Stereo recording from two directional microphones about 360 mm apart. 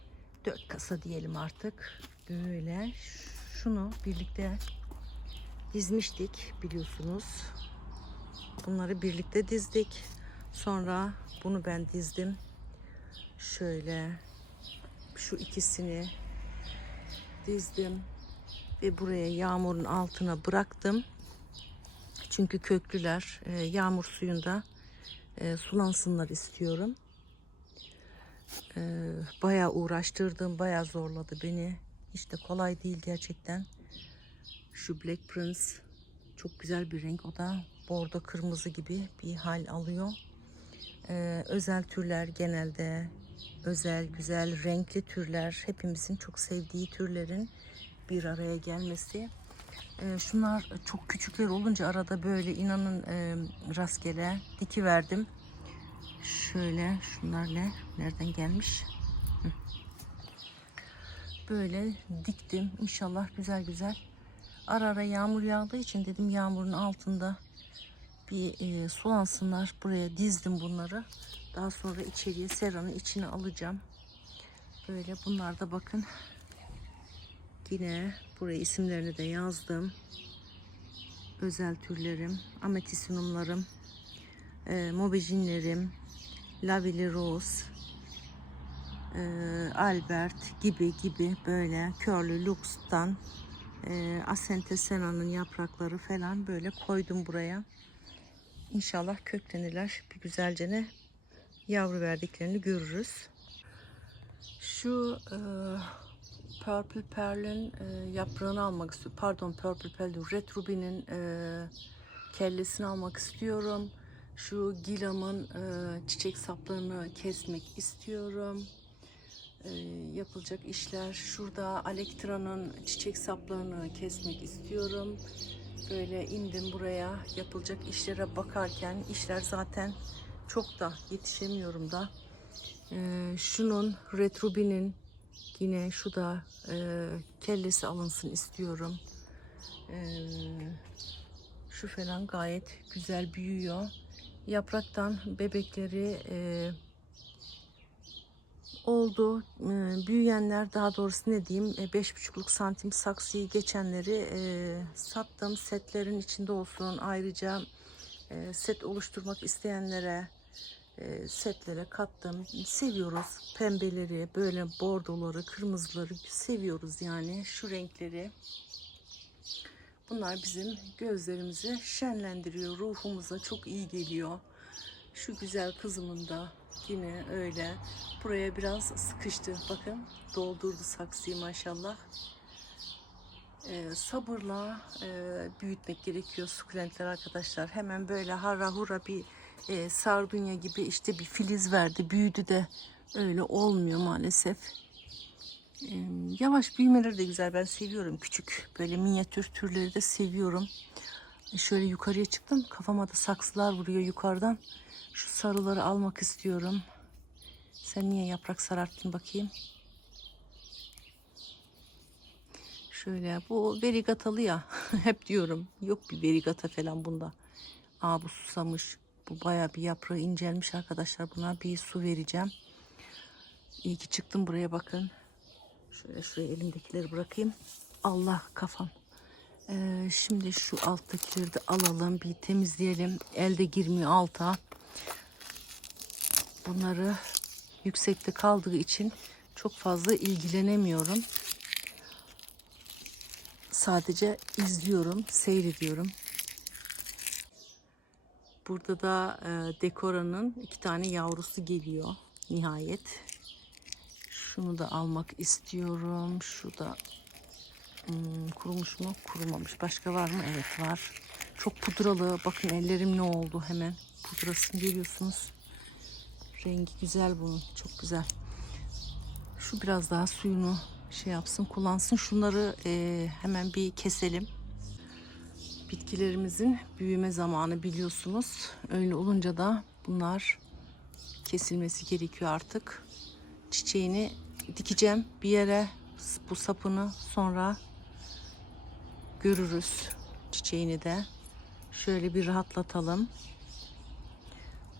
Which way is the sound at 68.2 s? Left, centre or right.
Centre.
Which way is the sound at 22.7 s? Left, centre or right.
Centre.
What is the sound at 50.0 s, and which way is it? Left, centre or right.
Speech, centre.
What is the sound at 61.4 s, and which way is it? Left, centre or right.
Speech, centre.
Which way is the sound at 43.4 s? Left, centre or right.
Right.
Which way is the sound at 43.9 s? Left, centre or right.
Centre.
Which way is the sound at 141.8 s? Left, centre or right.
Centre.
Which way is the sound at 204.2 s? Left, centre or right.
Centre.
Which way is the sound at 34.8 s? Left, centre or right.
Centre.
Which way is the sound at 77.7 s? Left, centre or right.
Centre.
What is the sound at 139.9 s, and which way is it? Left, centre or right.
Speech, centre.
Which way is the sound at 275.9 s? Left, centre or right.
Centre.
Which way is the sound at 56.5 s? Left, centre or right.
Centre.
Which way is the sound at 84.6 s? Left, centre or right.
Centre.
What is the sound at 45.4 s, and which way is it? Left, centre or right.
Speech, centre.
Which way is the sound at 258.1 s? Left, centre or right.
Centre.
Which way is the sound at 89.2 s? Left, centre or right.
Centre.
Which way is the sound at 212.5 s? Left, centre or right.
Centre.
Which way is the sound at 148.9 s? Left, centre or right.
Centre.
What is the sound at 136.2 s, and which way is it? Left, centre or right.
Speech, centre.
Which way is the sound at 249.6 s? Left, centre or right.
Centre.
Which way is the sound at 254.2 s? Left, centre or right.
Centre.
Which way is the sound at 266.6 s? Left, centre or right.
Centre.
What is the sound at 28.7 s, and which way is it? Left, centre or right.
Speech, centre.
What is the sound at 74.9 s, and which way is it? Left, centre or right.
Speech, centre.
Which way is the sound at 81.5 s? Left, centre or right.
Centre.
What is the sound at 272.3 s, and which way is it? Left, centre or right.
A woman's voice, centre.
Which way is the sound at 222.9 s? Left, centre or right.
Centre.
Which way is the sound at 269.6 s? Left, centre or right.
Centre.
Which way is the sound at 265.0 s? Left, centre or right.
Centre.